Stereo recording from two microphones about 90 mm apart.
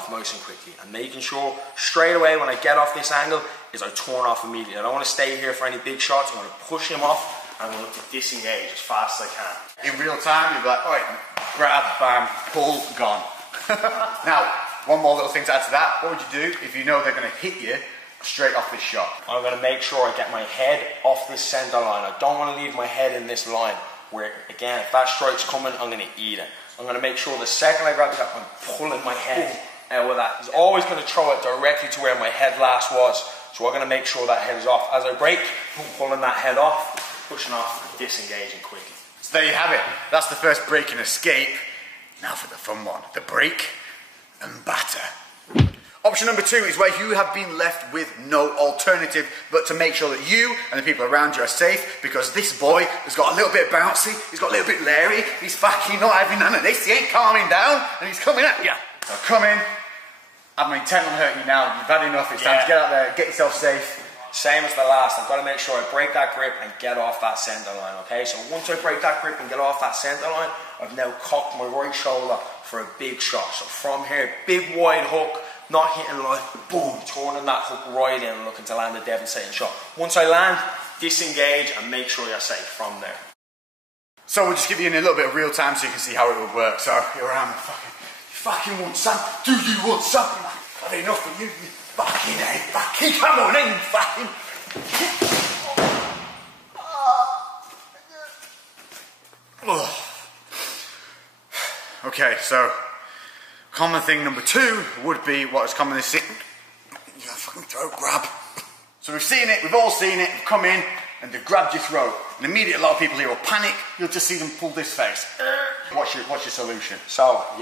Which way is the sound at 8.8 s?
10° left (ahead or behind).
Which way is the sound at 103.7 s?
5° right (ahead or behind).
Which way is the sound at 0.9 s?
Centre (ahead or behind).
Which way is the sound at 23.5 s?
5° left (ahead or behind).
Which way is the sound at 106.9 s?
Centre (ahead or behind).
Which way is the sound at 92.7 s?
10° right (ahead or behind).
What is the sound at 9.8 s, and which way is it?
A man's voice, 5° right (ahead or behind).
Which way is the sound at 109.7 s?
5° right (ahead or behind).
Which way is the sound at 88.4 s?
5° right (ahead or behind).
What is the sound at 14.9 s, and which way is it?
A man's voice, 5° right (ahead or behind).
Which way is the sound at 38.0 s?
15° left (ahead or behind).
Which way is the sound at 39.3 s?
5° right (ahead or behind).